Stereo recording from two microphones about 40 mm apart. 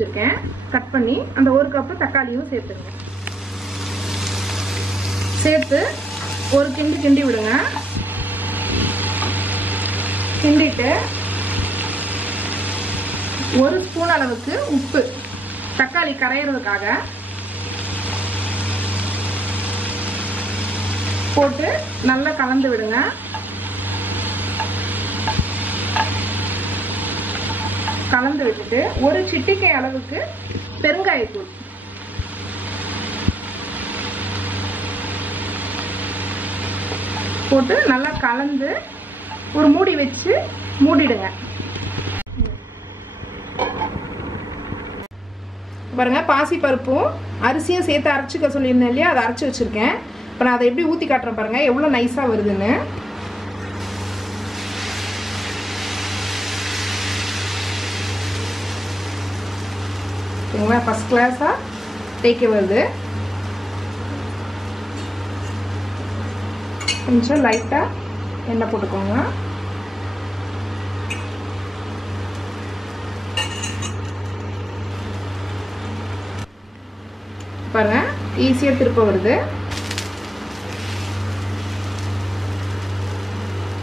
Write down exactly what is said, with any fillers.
வச்சிருக்கேன். கட் பண்ணி அந்த ஒரு கப்பு தக்காளியும் சேர்த்துருங்க. சேர்த்து ஒரு கிண்டி கிண்டி விடுங்க. கிண்டிட்டு ஒரு ஸ்பூன் அளவுக்கு உப்பு தக்காளி கரையிறதுக்காக போட்டு நல்லா கலந்து விடுங்க. கலந்து விட்டுட்டு ஒரு சிட்டிகை அளவுக்கு பெருங்காயத்தூள் போட்டு நல்லா கலந்து ஒரு மூடி வச்சு மூடிடுங்க. பாருங்க, பாசி பருப்பும் அரிசியும் சேர்த்து அரைச்சிக்க சொல்லியிருந்தேன் இல்லையா, அதை அரைச்சி வச்சிருக்கேன். இப்போ நான் அதை எப்படி ஊற்றி காட்டுறேன் பாருங்க, எவ்வளோ நைஸாக வருதுன்னு. ஓகேங்களா, ஃபர்ஸ்ட் கிளாஸாக தேய்க்க வருது. கொஞ்சம் லைட்டாக எண்ணெய் போட்டுக்கோங்க. பாருங்க, ஈஸியாக திருப்ப வருது.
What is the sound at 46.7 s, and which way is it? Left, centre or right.
A woman's voice, centre.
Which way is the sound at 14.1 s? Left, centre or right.
Right.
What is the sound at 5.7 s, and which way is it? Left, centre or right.
Speech, centre.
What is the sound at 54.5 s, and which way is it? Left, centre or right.
Vehicle, centre.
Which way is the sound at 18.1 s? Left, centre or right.
Right.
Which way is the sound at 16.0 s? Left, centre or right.
Right.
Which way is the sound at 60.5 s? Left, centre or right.
Centre.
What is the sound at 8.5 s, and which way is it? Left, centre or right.
Vehicle, right.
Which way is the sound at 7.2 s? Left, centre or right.
Right.